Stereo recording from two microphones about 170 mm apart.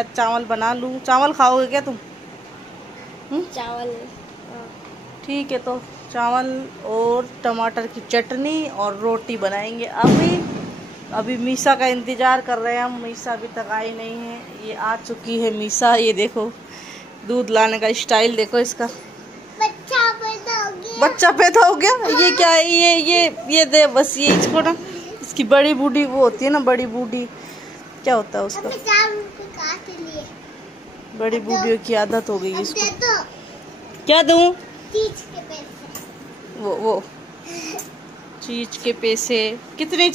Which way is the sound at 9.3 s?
5° left (ahead or behind).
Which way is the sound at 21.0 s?
5° left (ahead or behind).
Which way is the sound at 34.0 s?
35° left (ahead or behind).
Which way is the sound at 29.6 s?
90° left.